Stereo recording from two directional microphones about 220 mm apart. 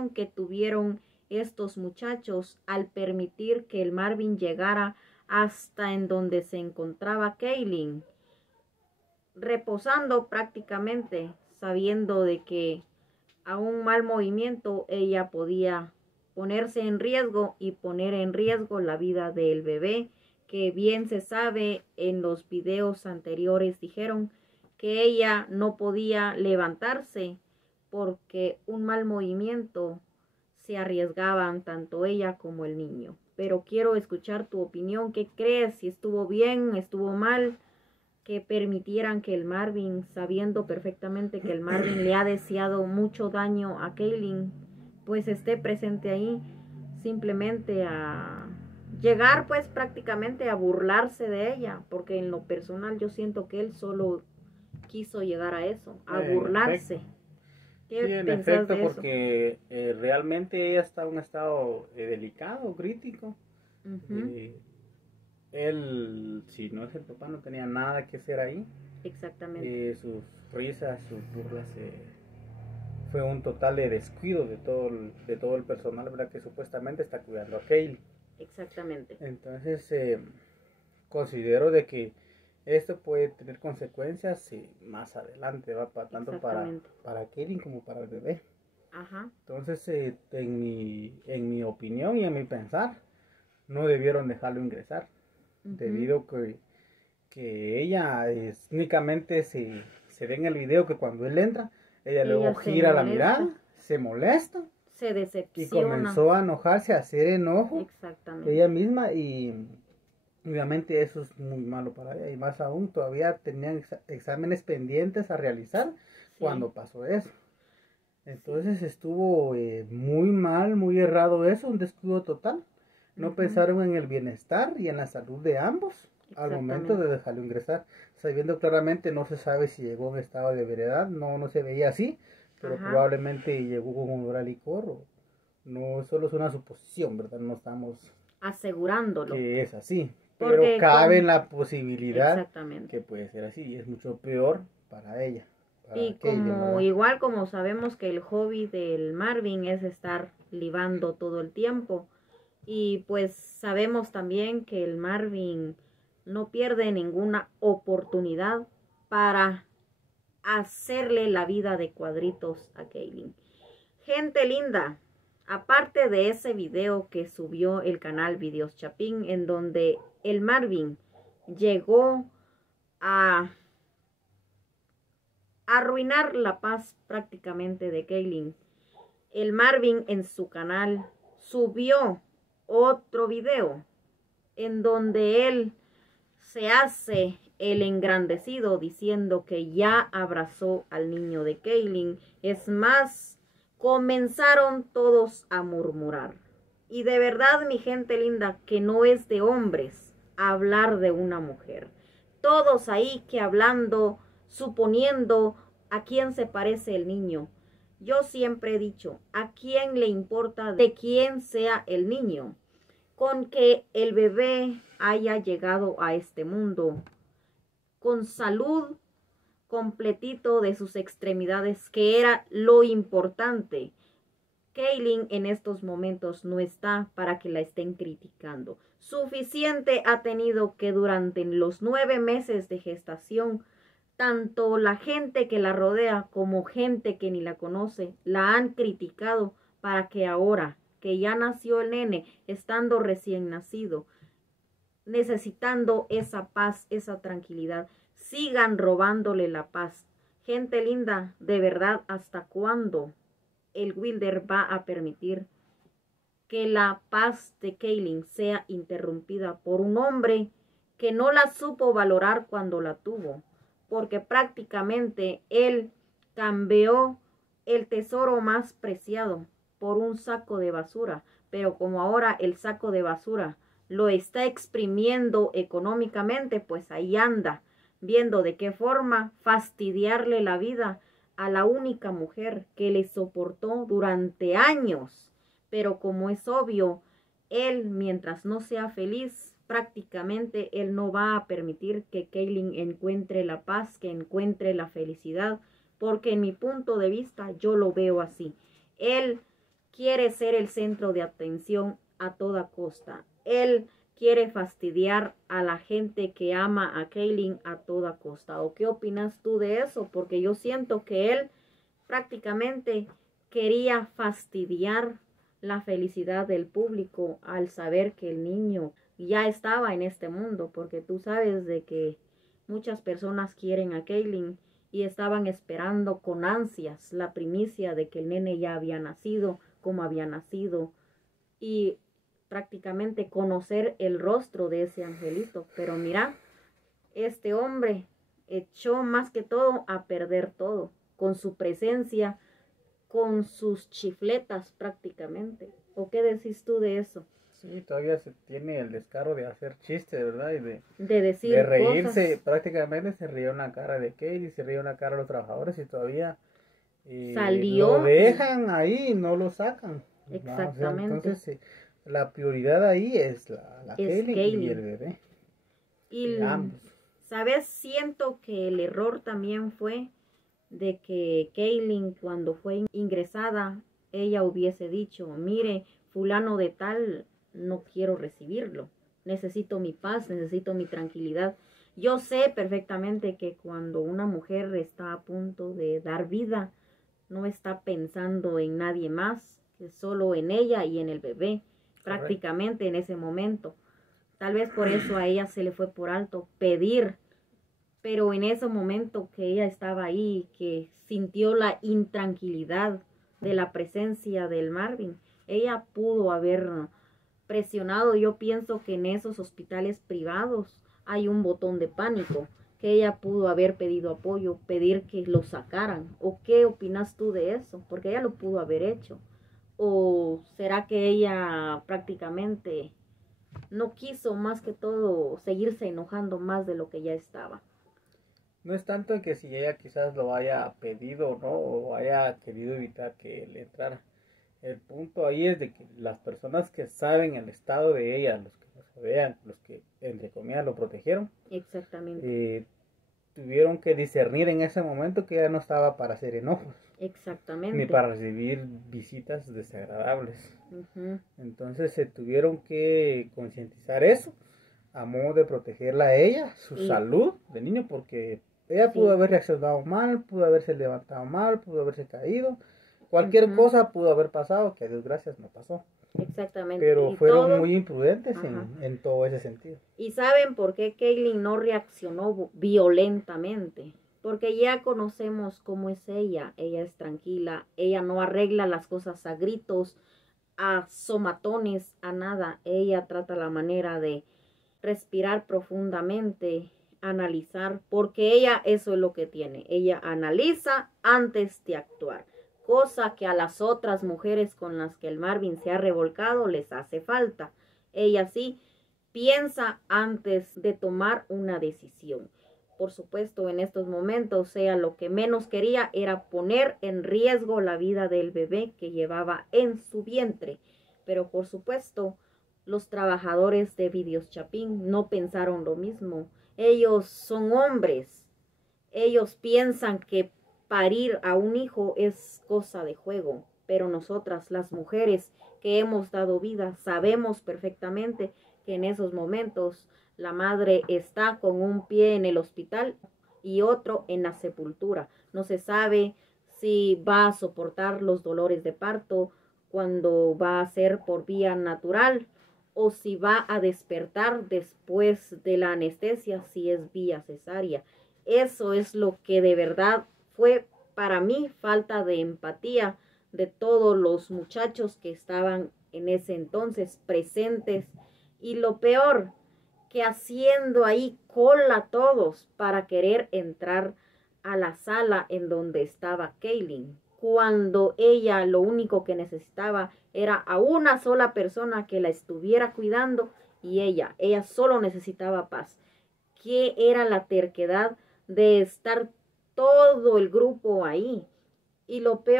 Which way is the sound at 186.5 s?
5° left (ahead or behind).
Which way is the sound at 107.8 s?
5° left (ahead or behind).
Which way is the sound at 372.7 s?
5° left (ahead or behind).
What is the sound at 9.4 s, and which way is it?
Speech, centre (ahead or behind).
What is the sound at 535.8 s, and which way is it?
A woman's voice, centre (ahead or behind).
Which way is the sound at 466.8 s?
20° right (ahead or behind).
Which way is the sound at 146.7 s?
5° left (ahead or behind).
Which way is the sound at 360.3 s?
5° left (ahead or behind).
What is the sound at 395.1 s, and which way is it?
Speech, 5° left (ahead or behind).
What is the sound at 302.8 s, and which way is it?
Speech, centre (ahead or behind).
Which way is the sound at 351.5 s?
15° right (ahead or behind).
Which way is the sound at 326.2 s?
5° left (ahead or behind).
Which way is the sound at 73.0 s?
15° right (ahead or behind).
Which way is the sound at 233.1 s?
5° left (ahead or behind).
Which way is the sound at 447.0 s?
Centre (ahead or behind).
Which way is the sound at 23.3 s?
Centre (ahead or behind).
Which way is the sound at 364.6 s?
15° right (ahead or behind).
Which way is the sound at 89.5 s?
15° right (ahead or behind).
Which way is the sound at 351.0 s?
5° left (ahead or behind).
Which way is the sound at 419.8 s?
Centre (ahead or behind).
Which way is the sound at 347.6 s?
15° right (ahead or behind).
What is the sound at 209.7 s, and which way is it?
Speech, 5° left (ahead or behind).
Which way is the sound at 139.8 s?
15° right (ahead or behind).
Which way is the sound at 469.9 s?
Centre (ahead or behind).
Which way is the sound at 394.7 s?
15° right (ahead or behind).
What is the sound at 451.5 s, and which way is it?
Speech, 20° right (ahead or behind).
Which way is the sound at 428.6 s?
20° right (ahead or behind).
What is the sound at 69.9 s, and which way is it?
Speech, 20° right (ahead or behind).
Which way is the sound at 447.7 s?
15° right (ahead or behind).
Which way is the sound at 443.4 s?
15° right (ahead or behind).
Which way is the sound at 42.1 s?
5° left (ahead or behind).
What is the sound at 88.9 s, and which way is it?
Speech, 5° left (ahead or behind).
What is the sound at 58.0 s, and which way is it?
Speech, 15° right (ahead or behind).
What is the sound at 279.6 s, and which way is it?
Speech, centre (ahead or behind).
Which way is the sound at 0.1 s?
5° left (ahead or behind).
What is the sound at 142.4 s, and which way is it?
Speech, 5° left (ahead or behind).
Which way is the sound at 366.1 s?
5° left (ahead or behind).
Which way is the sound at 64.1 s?
15° right (ahead or behind).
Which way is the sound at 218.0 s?
Centre (ahead or behind).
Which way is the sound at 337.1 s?
5° left (ahead or behind).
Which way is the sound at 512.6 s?
Centre (ahead or behind).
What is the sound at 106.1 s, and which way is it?
Speech, 15° right (ahead or behind).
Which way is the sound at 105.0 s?
5° left (ahead or behind).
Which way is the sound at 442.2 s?
15° right (ahead or behind).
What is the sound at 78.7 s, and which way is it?
Speech, 5° left (ahead or behind).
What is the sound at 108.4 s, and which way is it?
Speech, 15° right (ahead or behind).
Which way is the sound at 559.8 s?
Centre (ahead or behind).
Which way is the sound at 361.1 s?
20° right (ahead or behind).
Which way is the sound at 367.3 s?
5° left (ahead or behind).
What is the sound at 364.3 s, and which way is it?
A woman's voice, 5° left (ahead or behind).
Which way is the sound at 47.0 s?
Centre (ahead or behind).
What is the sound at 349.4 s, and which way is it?
Speech, 15° right (ahead or behind).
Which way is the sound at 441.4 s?
Centre (ahead or behind).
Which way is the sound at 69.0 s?
5° left (ahead or behind).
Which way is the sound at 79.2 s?
15° right (ahead or behind).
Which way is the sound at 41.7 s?
20° right (ahead or behind).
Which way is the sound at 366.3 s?
15° right (ahead or behind).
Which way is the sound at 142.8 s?
15° right (ahead or behind).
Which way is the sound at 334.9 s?
10° right (ahead or behind).